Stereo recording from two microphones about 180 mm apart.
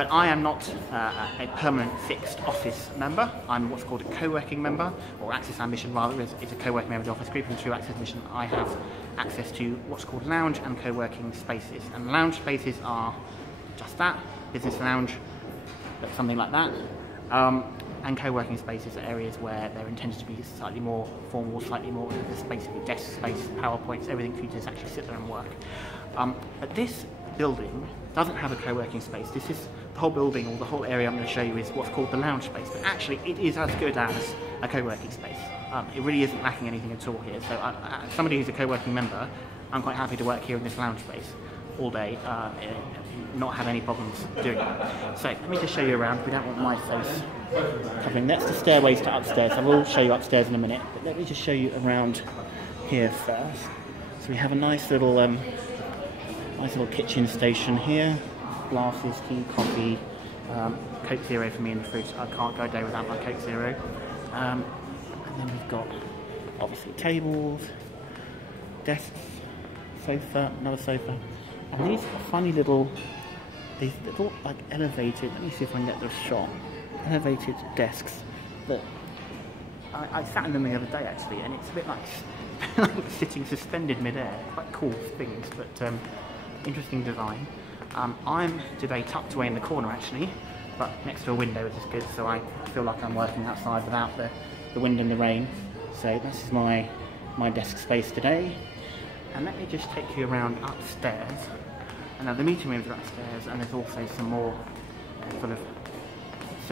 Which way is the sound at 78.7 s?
30° left (ahead or behind).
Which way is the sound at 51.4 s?
45° right (ahead or behind).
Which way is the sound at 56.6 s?
45° right (ahead or behind).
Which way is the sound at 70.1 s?
45° left (ahead or behind).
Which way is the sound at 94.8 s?
35° right (ahead or behind).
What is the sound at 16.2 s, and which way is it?
A man's voice, 30° left (ahead or behind).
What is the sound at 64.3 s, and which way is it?
A man's voice, 10° left (ahead or behind).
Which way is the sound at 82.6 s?
Centre (ahead or behind).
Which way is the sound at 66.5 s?
45° left (ahead or behind).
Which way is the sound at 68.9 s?
50° left (ahead or behind).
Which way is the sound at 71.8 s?
35° left (ahead or behind).